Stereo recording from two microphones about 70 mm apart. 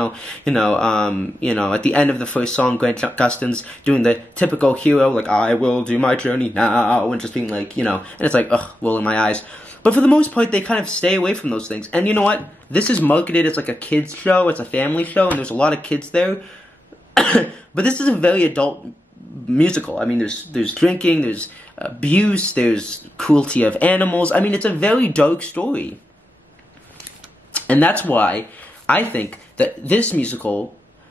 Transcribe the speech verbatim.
You know, um, you know, at the end of the first song, Grant Gustin's doing the typical hero, like, I will do my journey now, and just being like, you know, and it's like, ugh, rolling my eyes. But for the most part, they kind of stay away from those things. And you know what? This is marketed as like a kids show, it's a family show, and there's a lot of kids there. But this is a very adult musical. I mean, there's there's drinking, there's abuse, there's cruelty of animals. I mean, it's a very dark story. And that's why I think that this musical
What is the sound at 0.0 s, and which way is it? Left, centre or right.
Speech, centre.